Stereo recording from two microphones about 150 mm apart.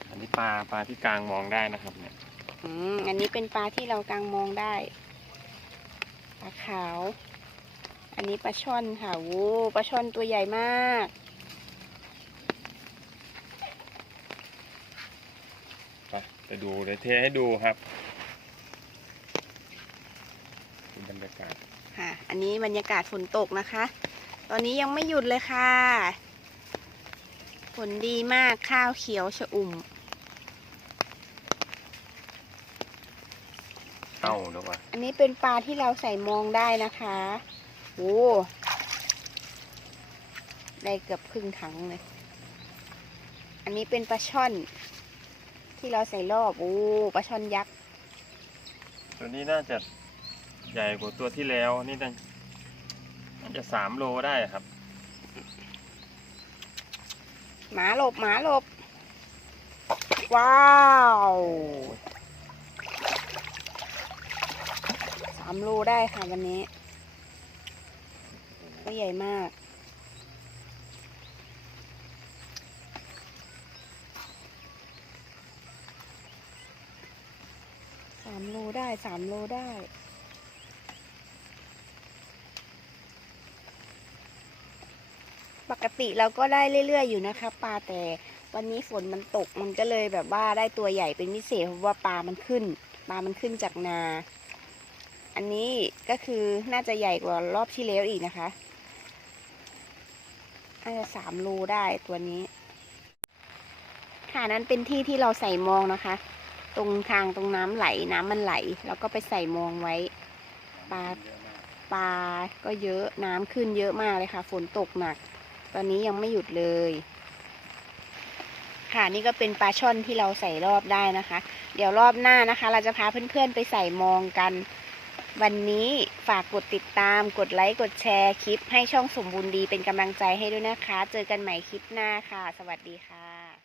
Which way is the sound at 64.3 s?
5° left (ahead or behind).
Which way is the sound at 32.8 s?
35° left (ahead or behind).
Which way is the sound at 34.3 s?
10° left (ahead or behind).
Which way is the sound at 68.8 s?
15° left (ahead or behind).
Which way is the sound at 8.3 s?
10° left (ahead or behind).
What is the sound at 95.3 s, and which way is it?
Speech, 10° left (ahead or behind).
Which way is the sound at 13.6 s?
85° left.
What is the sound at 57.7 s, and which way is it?
Speech, 15° left (ahead or behind).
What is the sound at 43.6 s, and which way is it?
Speech, 5° left (ahead or behind).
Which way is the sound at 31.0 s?
25° left (ahead or behind).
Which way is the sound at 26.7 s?
25° left (ahead or behind).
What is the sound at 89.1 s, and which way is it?
Speech, 10° left (ahead or behind).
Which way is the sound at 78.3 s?
15° left (ahead or behind).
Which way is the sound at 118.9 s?
5° left (ahead or behind).